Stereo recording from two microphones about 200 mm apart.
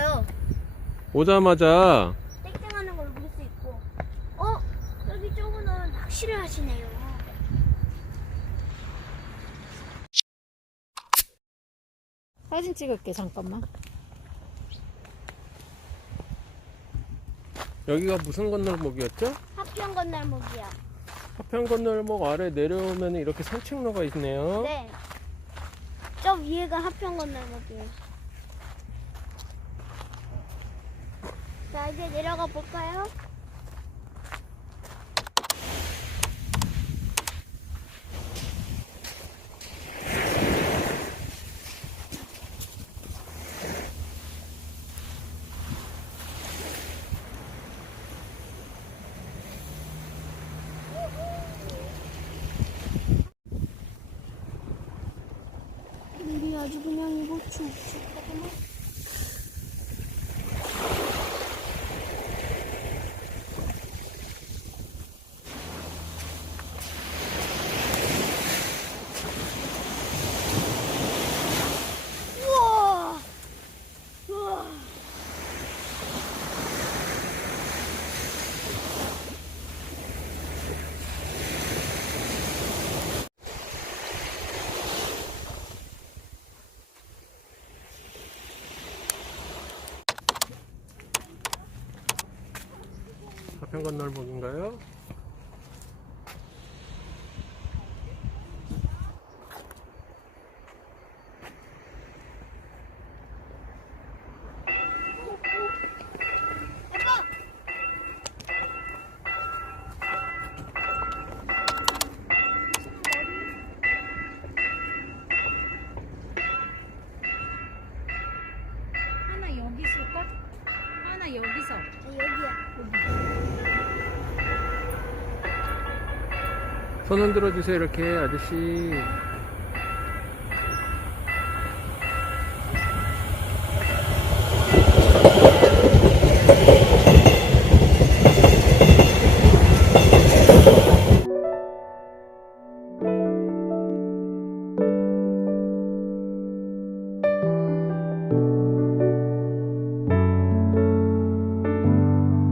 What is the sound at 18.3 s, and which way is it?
Speech, 5° right (ahead or behind).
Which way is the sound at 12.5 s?
35° left (ahead or behind).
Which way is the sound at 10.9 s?
Centre (ahead or behind).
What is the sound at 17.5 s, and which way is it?
Walk, centre (ahead or behind).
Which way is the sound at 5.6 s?
Centre (ahead or behind).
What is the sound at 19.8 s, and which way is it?
Speech, 5° left (ahead or behind).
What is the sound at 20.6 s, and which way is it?
Walk, centre (ahead or behind).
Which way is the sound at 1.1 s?
Centre (ahead or behind).